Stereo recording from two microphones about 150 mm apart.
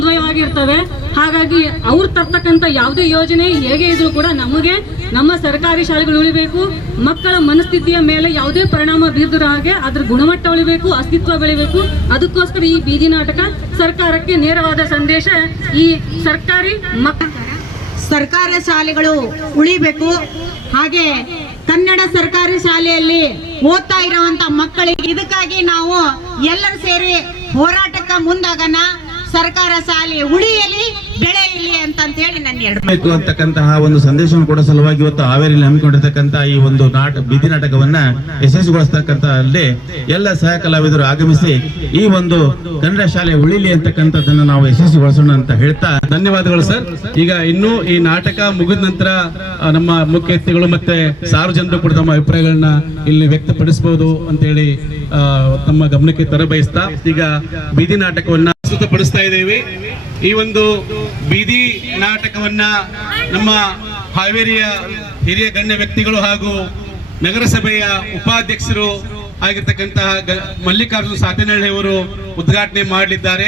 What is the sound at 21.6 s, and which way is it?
A man's voice, 35° left (ahead or behind).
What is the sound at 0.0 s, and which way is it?
A man's voice, 30° left (ahead or behind).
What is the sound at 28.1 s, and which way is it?
A woman's voice, 40° left (ahead or behind).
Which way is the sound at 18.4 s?
35° left (ahead or behind).